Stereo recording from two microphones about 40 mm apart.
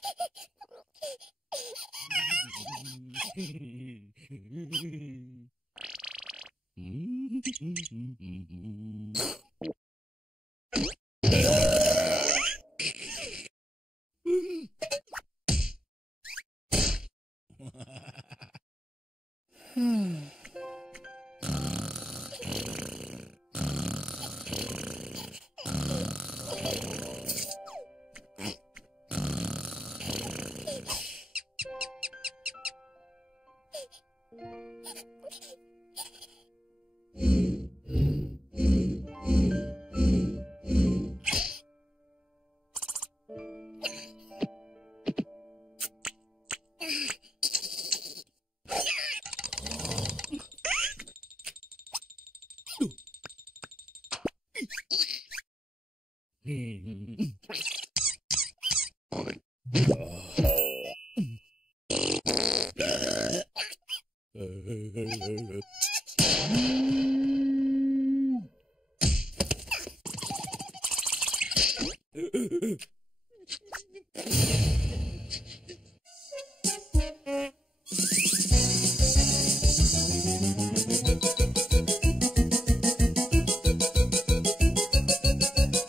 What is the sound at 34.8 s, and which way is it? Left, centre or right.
Music, centre.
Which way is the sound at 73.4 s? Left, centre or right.
Centre.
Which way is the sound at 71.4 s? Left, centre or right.
Centre.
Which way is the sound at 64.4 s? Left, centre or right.
Centre.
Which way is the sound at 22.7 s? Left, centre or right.
Centre.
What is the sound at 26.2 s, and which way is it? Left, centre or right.
Music, centre.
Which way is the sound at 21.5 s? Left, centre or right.
Centre.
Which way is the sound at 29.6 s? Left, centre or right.
Centre.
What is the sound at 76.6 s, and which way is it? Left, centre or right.
Music, centre.